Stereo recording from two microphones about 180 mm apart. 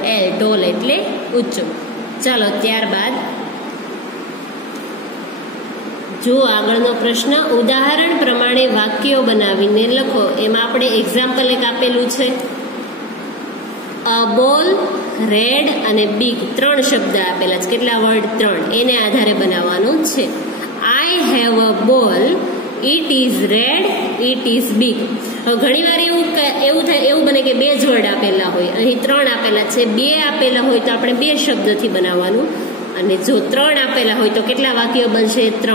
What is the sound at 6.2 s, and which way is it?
A woman's voice, 40° left (ahead or behind).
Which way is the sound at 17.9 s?
45° left (ahead or behind).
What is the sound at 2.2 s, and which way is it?
A woman's voice, 50° left (ahead or behind).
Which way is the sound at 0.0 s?
50° left (ahead or behind).